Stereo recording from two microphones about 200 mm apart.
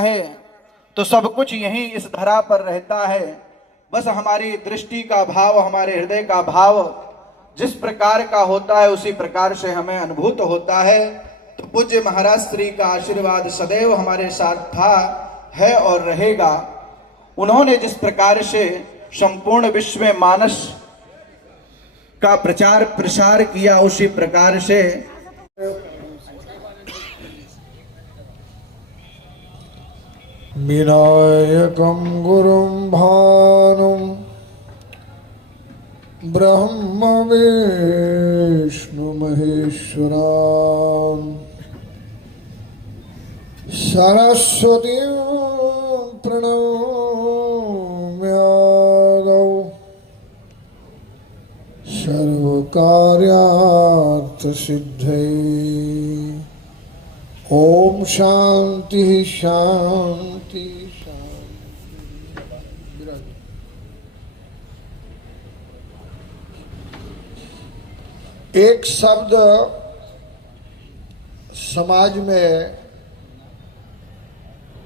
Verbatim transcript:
है तो सब कुछ यहीं इस धरा पर रहता है। बस हमारी दृष्टि का भाव, हमारे हृदय का भाव जिस प्रकार का होता है उसी प्रकार से हमें अनुभूत होता है। तो पूज्य महाराज श्री का आशीर्वाद सदैव हमारे साथ था, है और रहेगा। उन्होंने जिस प्रकार से संपूर्ण विश्व में मानस का प्रचार प्रसार किया उसी प्रकार से विनायकं गुरुं भानुं ब्रह्म विष्णु महेश्वरान् सरस्वतीं प्रणम्यादौ सर्वकार्यार्थसिद्धये। ओम शांति शांति शांति। एक शब्द समाज में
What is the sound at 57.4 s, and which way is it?
Mantra, 50° right (ahead or behind).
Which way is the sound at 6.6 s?
20° left (ahead or behind).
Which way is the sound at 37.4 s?
55° right (ahead or behind).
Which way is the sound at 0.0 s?
30° left (ahead or behind).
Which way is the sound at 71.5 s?
55° right (ahead or behind).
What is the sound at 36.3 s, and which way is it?
Mantra, 55° right (ahead or behind).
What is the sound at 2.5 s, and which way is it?
Speech, 20° left (ahead or behind).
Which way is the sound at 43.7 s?
50° right (ahead or behind).